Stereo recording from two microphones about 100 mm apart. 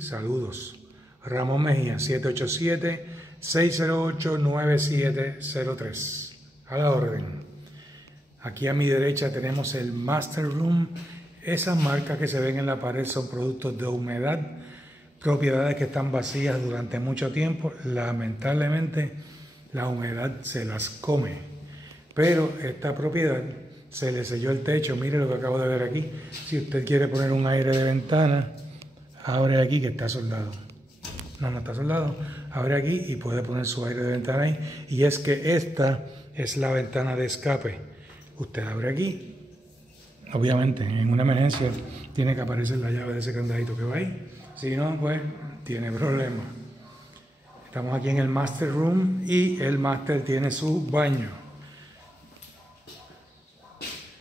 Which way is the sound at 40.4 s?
60° right (ahead or behind).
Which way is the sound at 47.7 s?
20° right (ahead or behind).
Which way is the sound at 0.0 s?
25° right (ahead or behind).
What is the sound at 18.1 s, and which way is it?
Speech, 10° right (ahead or behind).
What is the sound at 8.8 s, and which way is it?
Speech, 30° right (ahead or behind).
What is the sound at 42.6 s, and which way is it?
Speech, 15° right (ahead or behind).